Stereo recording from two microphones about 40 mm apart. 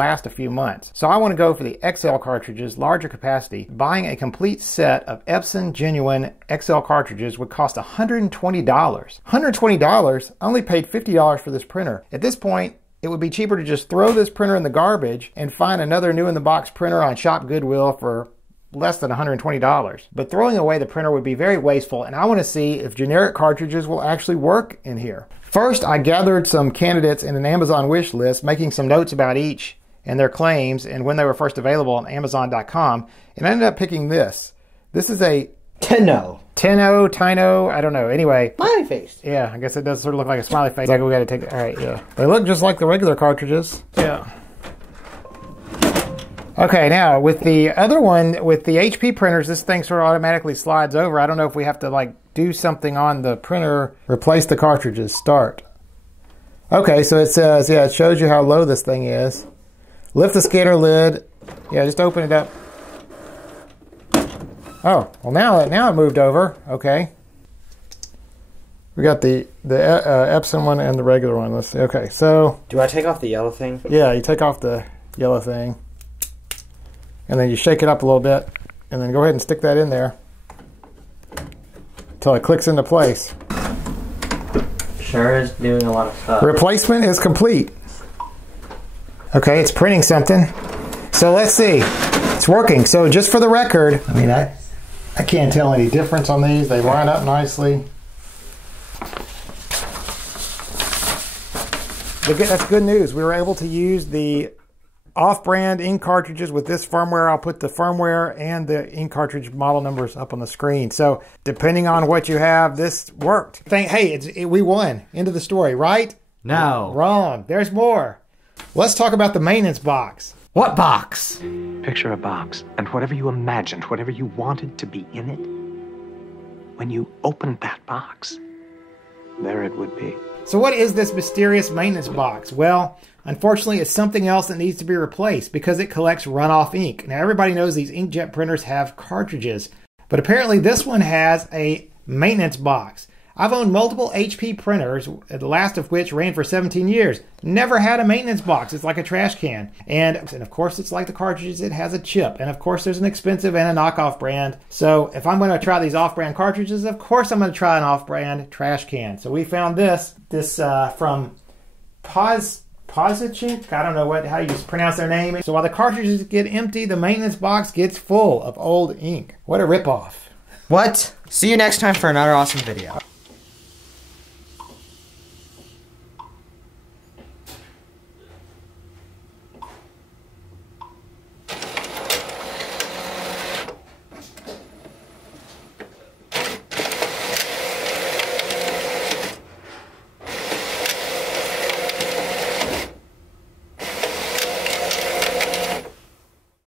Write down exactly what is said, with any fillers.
last a few months. So I want to go for the X L cartridges, larger capacity. Buying a complete set of Epson genuine X L cartridges would cost one hundred twenty dollars. one hundred twenty dollars? I only paid fifty dollars for this printer. At this point, it would be cheaper to just throw this printer in the garbage and find another new in the box printer on Shop Goodwill for less than one hundred twenty dollars. But throwing away the printer would be very wasteful, and I want to see if generic cartridges will actually work in here. First, I gathered some candidates in an Amazon wish list, making some notes about each and their claims and when they were first available on Amazon dot com, and I ended up picking this. This is a Tenno. Tenno, Tino, I don't know. Anyway. Smiley face. Yeah, I guess it does sort of look like a smiley face. Like we got to take it. All right, yeah. They look just like the regular cartridges. Yeah. Okay, now with the other one, with the H P printers, this thing sort of automatically slides over. I don't know if we have to like do something on the printer. Replace the cartridges. Start. Okay, so it says, yeah, it shows you how low this thing is. Lift the scanner lid. Yeah, just open it up. Oh, well now, now it moved over. Okay. We got the, the uh, Epson one and the regular one. Let's see. Okay, so... Do I take off the yellow thing? Yeah, you take off the yellow thing. And then you shake it up a little bit. And then go ahead and stick that in there. Until it clicks into place. Sure is doing a lot of stuff. Replacement is complete. Okay, it's printing something. So let's see. It's working. So just for the record... I mean, I... I can't tell any difference on these. They line up nicely. That's good news. We were able to use the off-brand ink cartridges with this firmware. I'll put the firmware and the ink cartridge model numbers up on the screen. So depending on what you have, this worked. Think, hey, it's, it, we won. End of the story, right? No. Wrong. There's more. Let's talk about the maintenance box. What box? Picture a box, and whatever you imagined, whatever you wanted to be in it, when you opened that box, there it would be. So what is this mysterious maintenance box? Well, unfortunately, it's something else that needs to be replaced because it collects runoff ink. Now, everybody knows these inkjet printers have cartridges, but apparently this one has a maintenance box. I've owned multiple H P printers, the last of which ran for seventeen years. Never had a maintenance box. It's like a trash can. And, and of course, it's like the cartridges. It has a chip. And of course, there's an expensive and a knockoff brand. So if I'm going to try these off-brand cartridges, of course I'm going to try an off-brand trash can. So we found this, this uh, from Pos, Posichink. I don't know what how you pronounce their name. So while the cartridges get empty, the maintenance box gets full of old ink. What a ripoff. What? See you next time for another awesome video.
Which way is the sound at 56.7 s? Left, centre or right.
Left.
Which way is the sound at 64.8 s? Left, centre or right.
Left.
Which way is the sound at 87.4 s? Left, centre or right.
Left.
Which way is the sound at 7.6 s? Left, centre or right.
Left.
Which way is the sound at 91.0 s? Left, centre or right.
Left.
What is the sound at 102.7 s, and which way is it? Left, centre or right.
Speech, left.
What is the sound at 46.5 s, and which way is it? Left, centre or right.
Speech, left.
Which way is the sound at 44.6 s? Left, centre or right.
Centre.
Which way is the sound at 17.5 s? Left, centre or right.
Left.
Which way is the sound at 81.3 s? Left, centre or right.
Left.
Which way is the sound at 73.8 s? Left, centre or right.
Left.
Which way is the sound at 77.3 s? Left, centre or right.
Left.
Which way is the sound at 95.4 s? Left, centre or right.
Centre.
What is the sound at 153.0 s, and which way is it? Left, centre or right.
Speech, right.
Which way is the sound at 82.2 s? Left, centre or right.
Left.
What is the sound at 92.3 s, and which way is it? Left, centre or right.
Speech, left.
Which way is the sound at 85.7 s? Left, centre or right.
Left.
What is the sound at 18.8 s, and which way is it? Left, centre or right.
Speech, left.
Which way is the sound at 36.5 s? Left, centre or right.
Left.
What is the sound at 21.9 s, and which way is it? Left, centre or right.
Speech, left.